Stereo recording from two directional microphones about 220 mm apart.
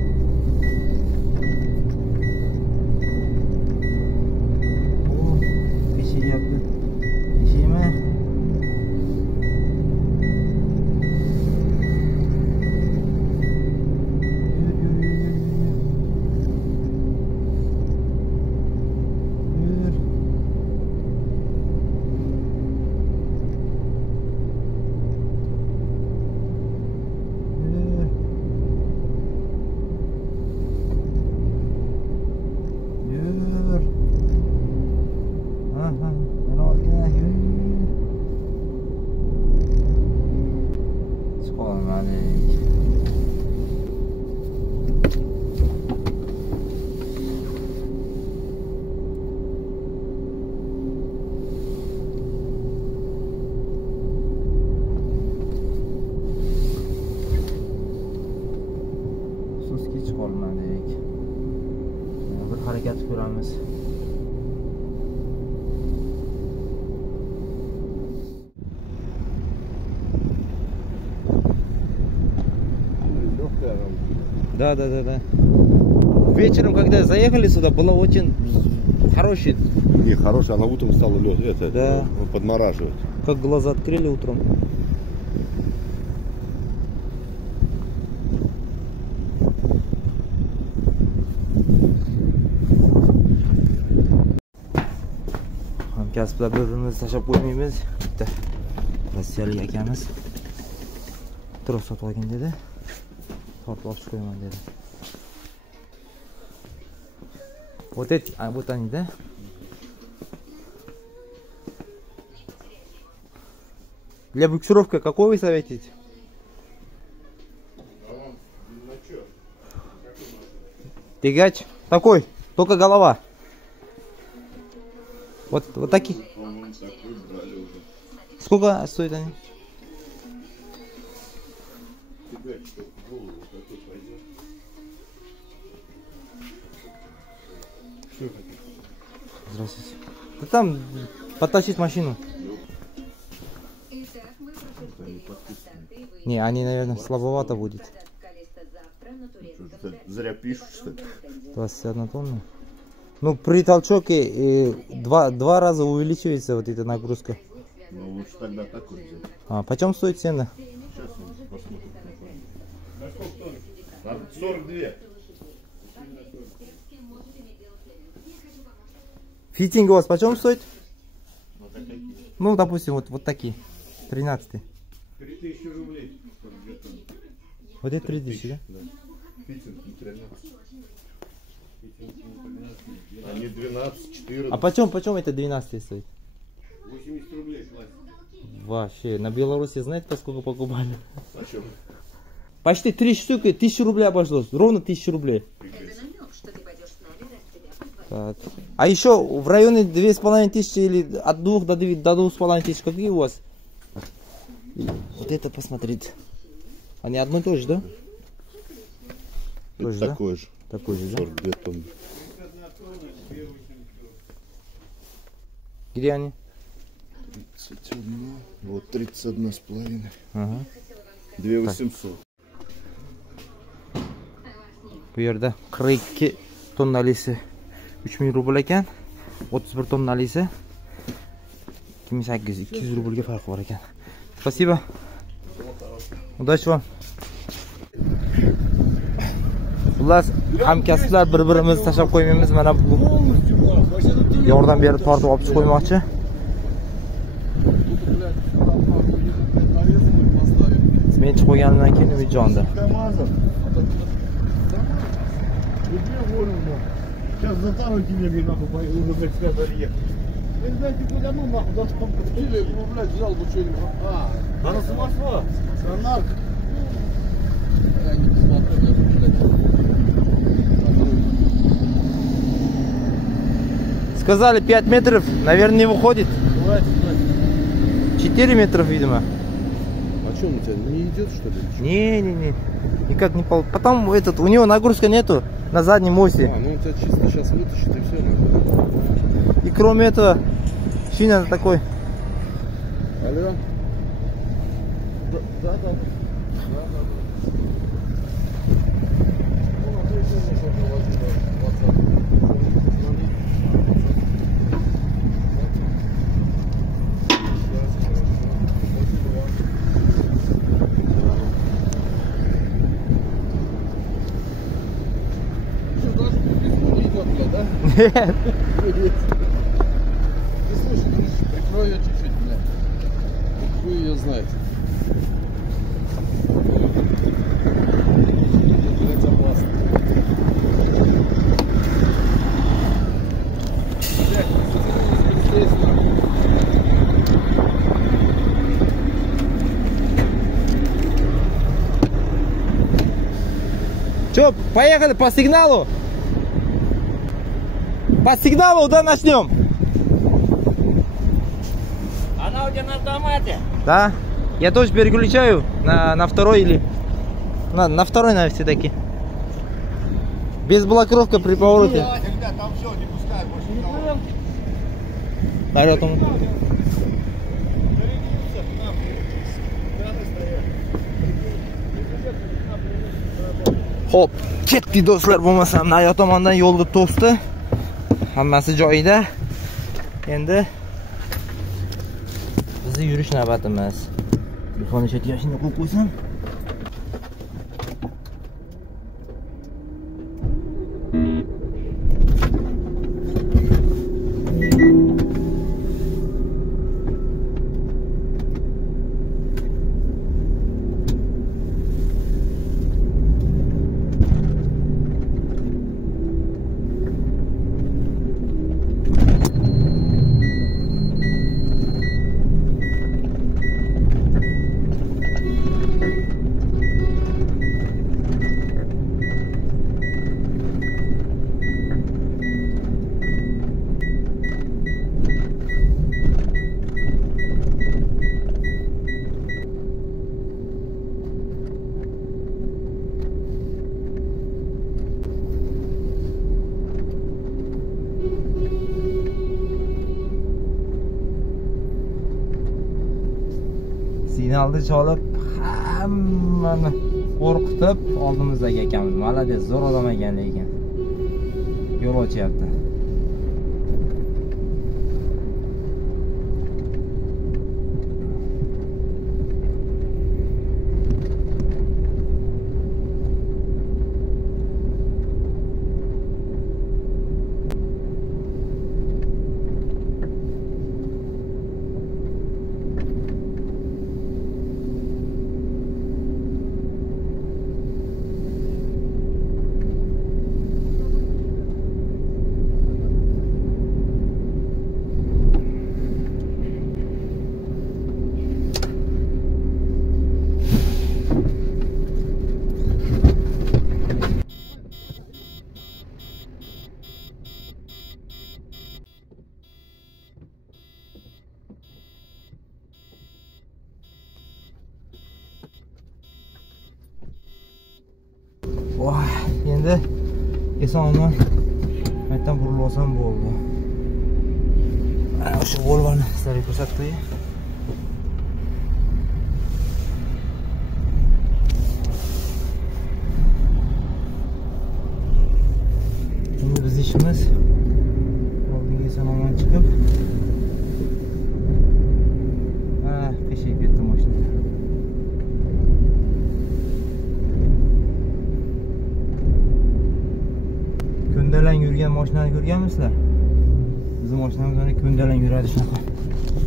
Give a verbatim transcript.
Harakat ko'ramiz. Да, да, да, да. Вечером, когда заехали сюда, было очень хороший. Не, хороший, она утром стала лед, это, да. Подмораживать. Как глаза открыли утром. Kasblar bir-birimizni tashlab qo'ymaymiz. Bitta rossiyalik akamiz tros sotib olgin dedi. Tortib olib qo'yaman dedi. Вот эти, а вот они, да? Для буксировки какой вы советуете? Тягач такой, только голова. Вот, вот такие. Сколько стоит они? Здравствуйте. Да там подтащить машину. Не, они, наверное, слабовато будет. Зря пишут, что ли. двадцать одна тонна. Ну, при толчке э, два, два раза увеличивается вот эта нагрузка. Ну, лучше тогда такой взять. А, почем стоит цена? Сейчас мы посмотрим. На сколько тонн? сорок два. Фитинг у вас почем стоит? Вот ну, допустим, вот, вот такие. тринадцатый. три тысячи рублей. Вот это три тысячи, да? Да. Фитинг не тринадцать. Они двенадцать, четырнадцать. А почем, почем это двенадцать стоит? восемьдесят рублей платят. Вообще, на Беларуси знаете, поскольку покупали? А чем? Почти три штуки, тысячу рублей обошлось. Ровно тысячу рублей. Так. А еще в районе две с половиной тысячи или от двух до двух с половиной тысяч. Какие у вас? Вот это посмотрите. Они одно и то же, да? Это же, такое да? же. Такой же, сорок две тонны. Где они? тридцать одна. Вот тридцать одна с половиной. Ага. две тысячи восемьсот. Bu yerda qirq ikki tonnalisi uch ming rubl ekan. o'ttiz bir tonnalisi ikki ming sakkiz yuz, ikki yuz rublga farq bor ekan. Спасибо. Удачи вам. Xullas, hamkasblar bir-birimizni tashlab qo'ymaymiz. Mana bu yordam berib tortib olib chiqib qo'ymoqchi. Men chiqib qo'yganimdan keyin Umidjonda. Сейчас за тару тебе мне нахуй уже блядь сюда заехать. Я знаете, куда ну нахуй даже там или ну блядь взял бы что-нибудь. А, она сама шла. Сонар. Я не посмотрел, я блядь. Сказали пять метров, наверное, не выходит. Давайте, давайте. четыре метра, видимо. А что, у тебя не идет, что ли? Не, не, не. Никак не пол. Потом этот, у него нагрузка нету на заднем оси. А, ну у тебя чисто сейчас вытащит и все. И кроме этого, шина такой Алло. Да, да, да. Да, да, да. Ну, на третий можно проводить, да, двадцать. Нет. Будет. Ну слушай, ну, прикрою чуть-чуть, бля. Хуй ее знает. Блять, опасно. Блять, естественно. Че, поехали по сигналу? По сигналу, да, начнем? Она у тебя на автомате? Да. Я тоже переключаю на, на второй или... На, на второй, наверное, все-таки. Без блокировки при повороте. Ребят, там все, не пускай больше никого. Орет он. Hop, ketdik do'stlar, bo'lmasam nayo tomondan yo'lga to'sdi. Hammasi joyida. Endi bizni yurish navbatimiz. Telefon ishlatganini qo'yib qo'ysam. Signalni cholib hammani qo'rqitib oldimizdagi ekanmiz. Malades, zo'r odam ekan lekin. Yo'l ochyapti. Vah, endi eson-omon qayerdan burilib olsam bo'ldi. Mana o'sha Volvoni sizlarga ko'rsatib qo'yay. Endi biz ishimiz oldinga eson-omon chiqib, ha, peshib ketdi mashina. Ko'ndalang yurgan mashinani ko'rganmisizlar? Bizning mashinamiz mana ko'ndalang yuradi shunaqa.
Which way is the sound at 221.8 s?
40° right (ahead or behind).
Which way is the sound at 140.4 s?
5° left (ahead or behind).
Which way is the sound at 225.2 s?
20° left (ahead or behind).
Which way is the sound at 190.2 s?
25° left (ahead or behind).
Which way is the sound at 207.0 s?
35° left (ahead or behind).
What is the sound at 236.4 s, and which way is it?
Speech, 15° left (ahead or behind).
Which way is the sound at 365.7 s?
40° left (ahead or behind).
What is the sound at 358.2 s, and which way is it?
Speech, 10° left (ahead or behind).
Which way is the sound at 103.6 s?
10° left (ahead or behind).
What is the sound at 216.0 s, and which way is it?
Speech, centre (ahead or behind).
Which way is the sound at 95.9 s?
5° left (ahead or behind).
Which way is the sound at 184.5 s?
20° left (ahead or behind).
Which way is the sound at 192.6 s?
25° left (ahead or behind).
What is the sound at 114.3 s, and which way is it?
A man's voice, 15° left (ahead or behind).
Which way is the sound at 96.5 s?
5° right (ahead or behind).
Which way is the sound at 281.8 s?
Centre (ahead or behind).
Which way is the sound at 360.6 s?
25° left (ahead or behind).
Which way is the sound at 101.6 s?
10° left (ahead or behind).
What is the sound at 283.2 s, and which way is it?
Speech, 20° left (ahead or behind).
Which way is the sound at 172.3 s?
15° left (ahead or behind).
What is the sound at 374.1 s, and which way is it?
Speech, 40° left (ahead or behind).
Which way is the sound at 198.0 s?
20° left (ahead or behind).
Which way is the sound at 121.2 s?
10° left (ahead or behind).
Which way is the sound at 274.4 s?
25° left (ahead or behind).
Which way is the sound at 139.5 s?
Centre (ahead or behind).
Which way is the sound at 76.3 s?
45° left (ahead or behind).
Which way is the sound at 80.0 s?
15° left (ahead or behind).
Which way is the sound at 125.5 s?
5° right (ahead or behind).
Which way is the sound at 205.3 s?
30° left (ahead or behind).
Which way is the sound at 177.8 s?
20° left (ahead or behind).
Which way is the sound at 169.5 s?
10° left (ahead or behind).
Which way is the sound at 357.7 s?
30° left (ahead or behind).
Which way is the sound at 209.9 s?
30° right (ahead or behind).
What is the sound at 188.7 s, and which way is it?
Speech, 20° left (ahead or behind).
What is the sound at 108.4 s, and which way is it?
A man's voice, 10° left (ahead or behind).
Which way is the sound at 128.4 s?
Centre (ahead or behind).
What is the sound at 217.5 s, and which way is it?
Speech, 25° right (ahead or behind).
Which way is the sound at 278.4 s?
15° left (ahead or behind).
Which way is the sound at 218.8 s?
35° right (ahead or behind).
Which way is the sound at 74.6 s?
35° left (ahead or behind).